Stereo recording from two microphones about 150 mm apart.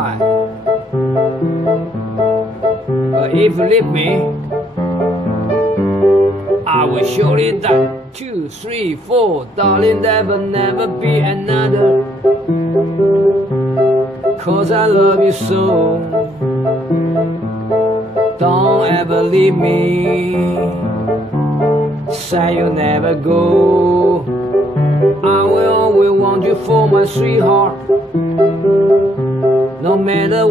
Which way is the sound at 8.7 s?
40° right (ahead or behind).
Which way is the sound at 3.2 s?
40° right (ahead or behind).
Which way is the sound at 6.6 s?
45° right (ahead or behind).